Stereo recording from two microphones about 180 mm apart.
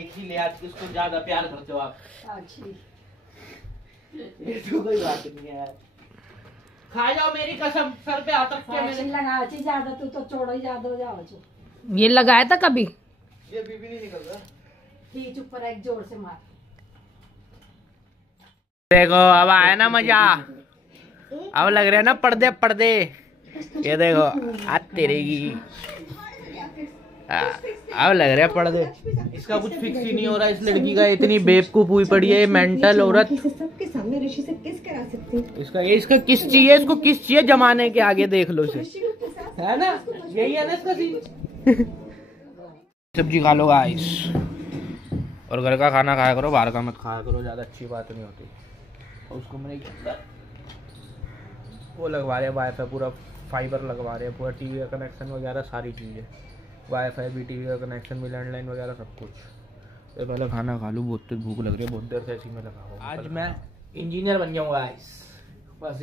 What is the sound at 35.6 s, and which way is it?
Speech, 30° right (ahead or behind).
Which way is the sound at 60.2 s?
25° right (ahead or behind).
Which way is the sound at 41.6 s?
10° left (ahead or behind).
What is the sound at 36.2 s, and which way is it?
Speech, 20° right (ahead or behind).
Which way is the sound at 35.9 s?
50° right (ahead or behind).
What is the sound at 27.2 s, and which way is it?
A woman's voice, 5° right (ahead or behind).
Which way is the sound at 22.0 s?
15° right (ahead or behind).